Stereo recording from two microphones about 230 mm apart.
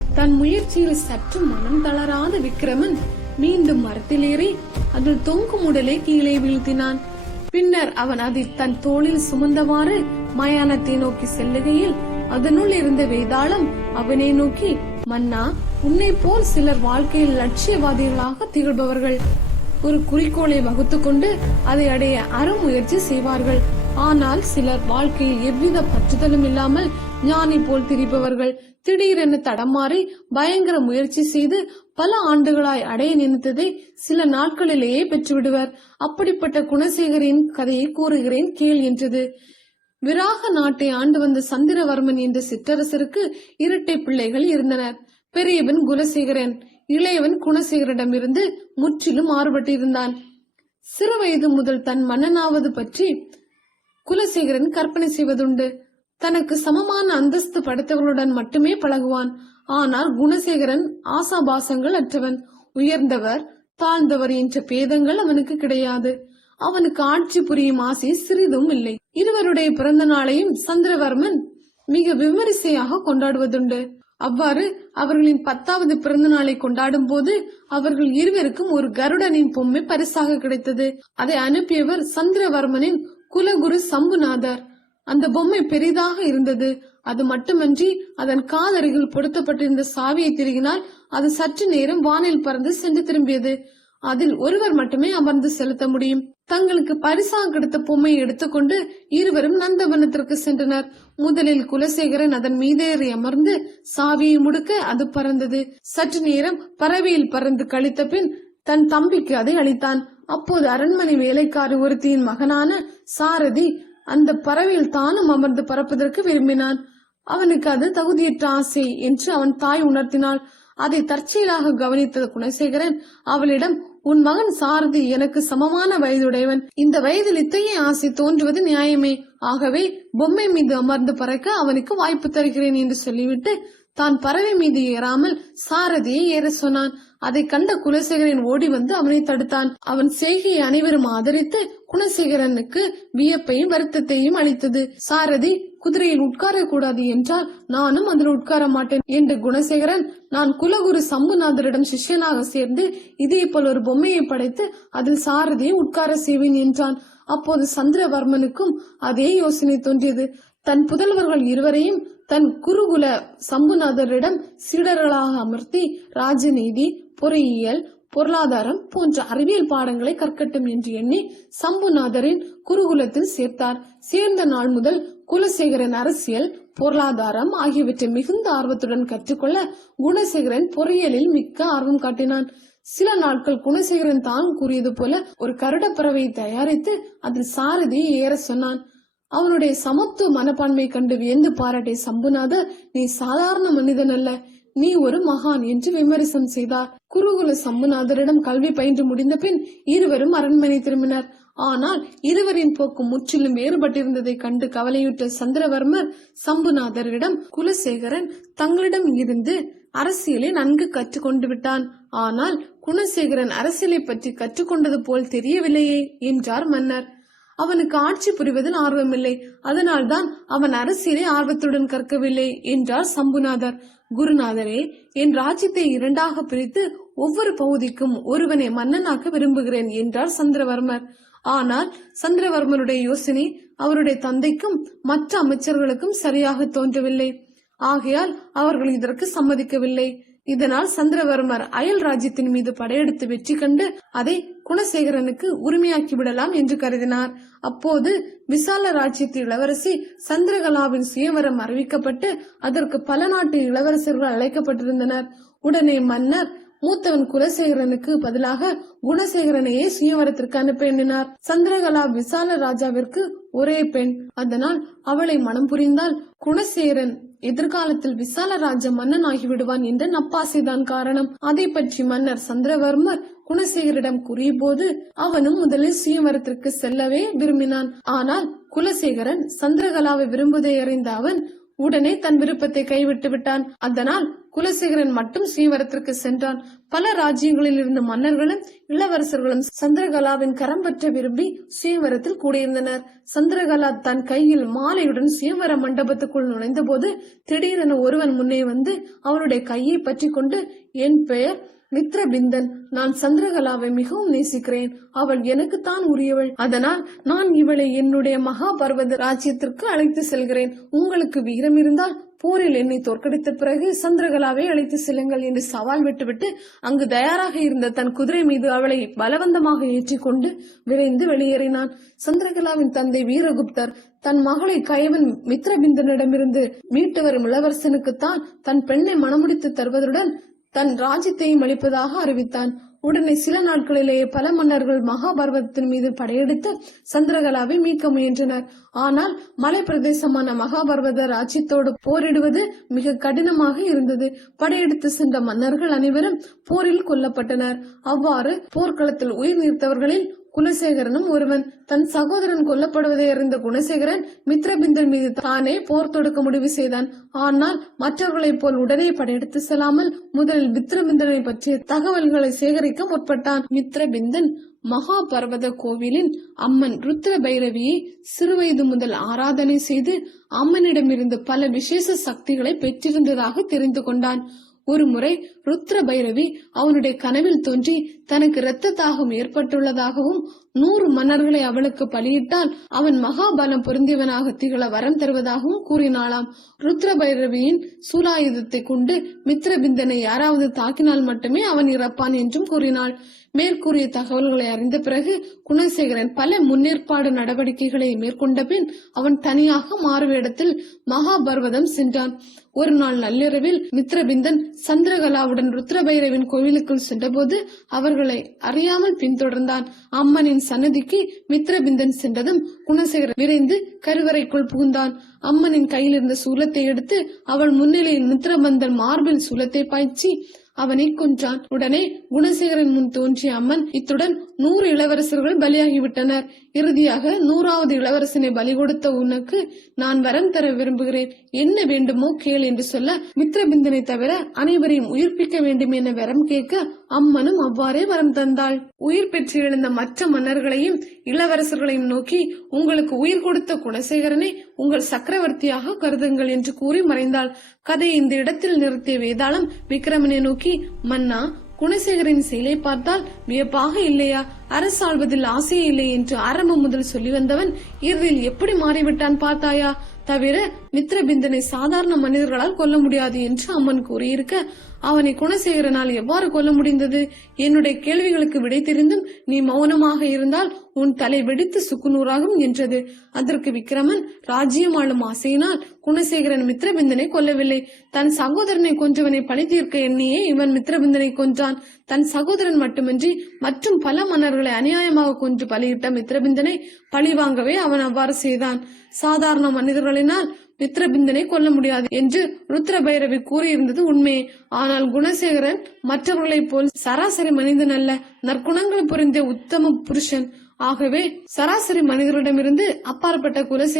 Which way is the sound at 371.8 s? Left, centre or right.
Centre.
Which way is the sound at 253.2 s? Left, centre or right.
Centre.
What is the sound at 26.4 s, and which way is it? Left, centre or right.
Speech, centre.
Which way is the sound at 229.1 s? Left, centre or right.
Centre.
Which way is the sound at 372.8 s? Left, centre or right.
Centre.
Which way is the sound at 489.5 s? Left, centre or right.
Centre.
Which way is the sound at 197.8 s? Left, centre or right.
Centre.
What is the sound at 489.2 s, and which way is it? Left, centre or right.
A woman's voice, centre.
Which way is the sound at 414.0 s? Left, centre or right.
Centre.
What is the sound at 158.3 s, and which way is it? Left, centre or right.
A woman's voice, centre.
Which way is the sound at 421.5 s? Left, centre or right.
Centre.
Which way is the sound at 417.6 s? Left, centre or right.
Centre.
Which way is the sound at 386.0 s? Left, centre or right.
Centre.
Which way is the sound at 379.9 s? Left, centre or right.
Centre.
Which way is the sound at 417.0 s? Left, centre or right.
Centre.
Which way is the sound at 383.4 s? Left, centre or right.
Centre.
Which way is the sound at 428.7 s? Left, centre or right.
Centre.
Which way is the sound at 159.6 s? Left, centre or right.
Centre.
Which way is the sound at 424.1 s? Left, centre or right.
Centre.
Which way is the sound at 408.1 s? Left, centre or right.
Centre.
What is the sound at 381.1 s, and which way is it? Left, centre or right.
A man's voice, centre.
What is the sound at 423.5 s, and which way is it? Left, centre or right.
A woman's voice, centre.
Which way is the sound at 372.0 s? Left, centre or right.
Centre.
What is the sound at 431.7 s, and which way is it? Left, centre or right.
A woman's voice, centre.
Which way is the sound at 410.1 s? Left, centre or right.
Centre.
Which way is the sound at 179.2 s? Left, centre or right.
Centre.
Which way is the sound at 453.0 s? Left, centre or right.
Centre.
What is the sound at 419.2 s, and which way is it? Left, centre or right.
A woman's voice, centre.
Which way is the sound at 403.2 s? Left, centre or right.
Centre.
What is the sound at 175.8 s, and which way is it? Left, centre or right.
A woman's voice, centre.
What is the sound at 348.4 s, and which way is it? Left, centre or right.
A woman's voice, centre.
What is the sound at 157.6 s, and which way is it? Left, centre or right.
A woman's voice, centre.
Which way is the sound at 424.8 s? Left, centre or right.
Centre.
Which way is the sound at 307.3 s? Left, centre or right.
Centre.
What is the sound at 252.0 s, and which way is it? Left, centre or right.
A woman's voice, centre.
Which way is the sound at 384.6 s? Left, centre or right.
Centre.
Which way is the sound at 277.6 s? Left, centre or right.
Centre.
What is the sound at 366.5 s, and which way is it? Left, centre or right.
A woman's voice, centre.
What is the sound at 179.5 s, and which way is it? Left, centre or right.
A woman's voice, centre.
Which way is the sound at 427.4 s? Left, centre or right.
Centre.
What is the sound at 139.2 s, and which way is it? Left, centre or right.
A woman's voice, centre.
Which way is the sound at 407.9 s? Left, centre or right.
Centre.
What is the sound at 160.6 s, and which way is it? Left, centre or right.
A woman's voice, centre.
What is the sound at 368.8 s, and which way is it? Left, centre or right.
A woman's voice, centre.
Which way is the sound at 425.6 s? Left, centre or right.
Centre.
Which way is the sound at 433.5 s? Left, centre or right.
Centre.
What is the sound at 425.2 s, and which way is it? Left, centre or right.
A woman's voice, centre.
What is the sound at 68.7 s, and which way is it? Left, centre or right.
A woman's voice, centre.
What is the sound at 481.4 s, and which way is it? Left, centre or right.
Speech, centre.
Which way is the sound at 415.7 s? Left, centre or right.
Centre.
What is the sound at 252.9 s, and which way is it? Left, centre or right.
A woman's voice, centre.